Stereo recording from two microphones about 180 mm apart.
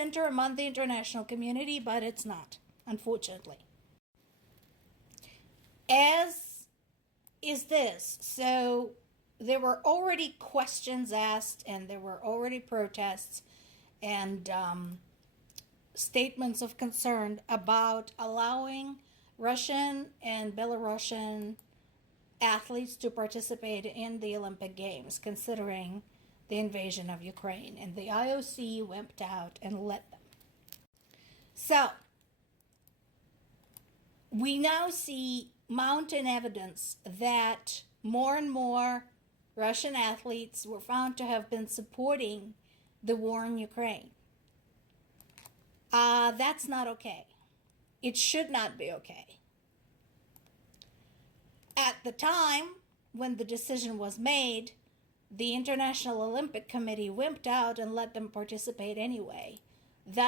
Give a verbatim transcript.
center among the international community, but it's not, unfortunately. As is this. So there were already questions asked, and there were already protests and um, statements of concern about allowing Russian and Belarusian athletes to participate in the Olympic Games, considering the invasion of Ukraine. And the I O C wimped out and let them. So we now see mounting evidence that more and more Russian athletes were found to have been supporting the war in Ukraine. Uh, that's not okay. It should not be okay. At the time when the decision was made, the International Olympic Committee wimped out and let them participate anyway. That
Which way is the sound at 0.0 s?
35° right (ahead or behind).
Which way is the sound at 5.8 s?
40° right (ahead or behind).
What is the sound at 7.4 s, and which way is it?
A woman's voice, 40° right (ahead or behind).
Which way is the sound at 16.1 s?
40° right (ahead or behind).